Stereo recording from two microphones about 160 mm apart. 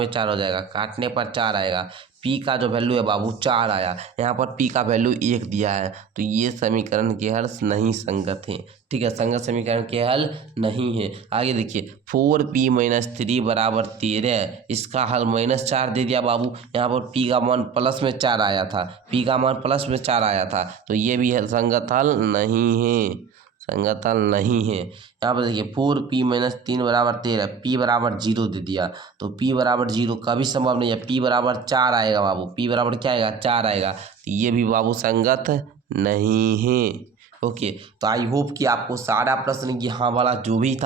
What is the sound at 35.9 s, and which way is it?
Speech, 70° right (ahead or behind).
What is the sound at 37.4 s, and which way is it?
A man's voice, 45° right (ahead or behind).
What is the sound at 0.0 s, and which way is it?
Speech, 30° right (ahead or behind).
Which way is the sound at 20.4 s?
45° right (ahead or behind).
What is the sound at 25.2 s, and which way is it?
Speech, 25° right (ahead or behind).